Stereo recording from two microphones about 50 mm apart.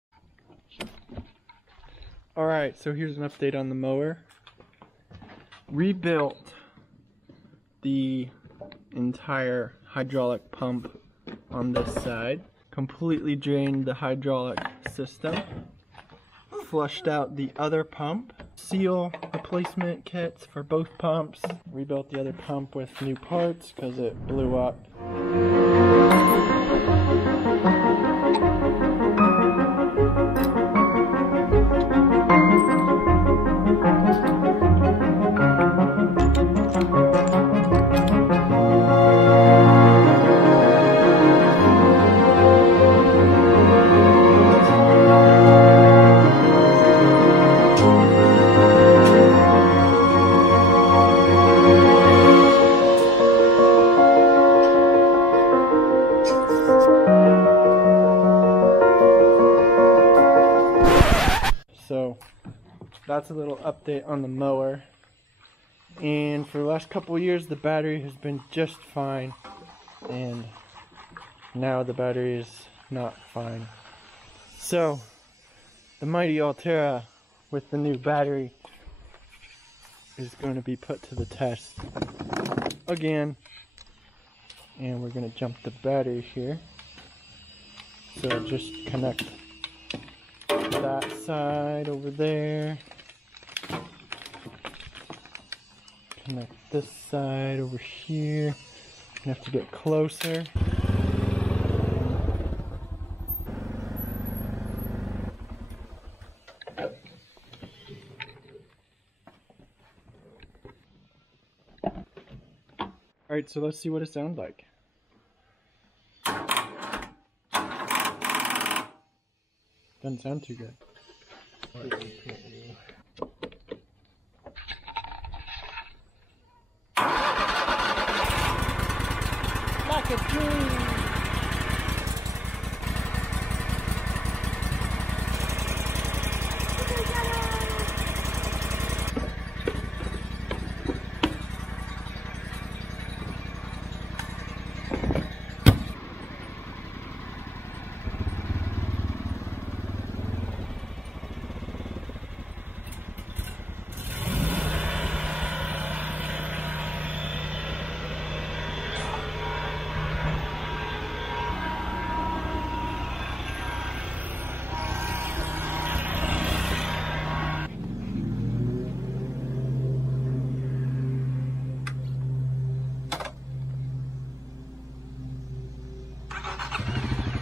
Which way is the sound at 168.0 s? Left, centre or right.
Right.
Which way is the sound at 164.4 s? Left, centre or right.
Right.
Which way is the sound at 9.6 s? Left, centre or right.
Right.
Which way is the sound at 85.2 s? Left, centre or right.
Right.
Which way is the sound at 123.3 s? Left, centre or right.
Centre.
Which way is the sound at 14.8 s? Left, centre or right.
Right.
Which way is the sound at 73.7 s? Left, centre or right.
Right.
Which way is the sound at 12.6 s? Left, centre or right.
Centre.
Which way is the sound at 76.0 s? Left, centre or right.
Centre.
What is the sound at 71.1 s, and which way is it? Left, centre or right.
Speech, right.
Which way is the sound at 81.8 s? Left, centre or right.
Right.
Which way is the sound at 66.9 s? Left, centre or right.
Right.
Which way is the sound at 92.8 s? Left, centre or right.
Right.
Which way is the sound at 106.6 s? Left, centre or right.
Right.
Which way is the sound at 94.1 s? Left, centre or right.
Right.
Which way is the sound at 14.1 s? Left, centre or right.
Right.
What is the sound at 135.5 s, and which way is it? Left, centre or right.
Vehicle, right.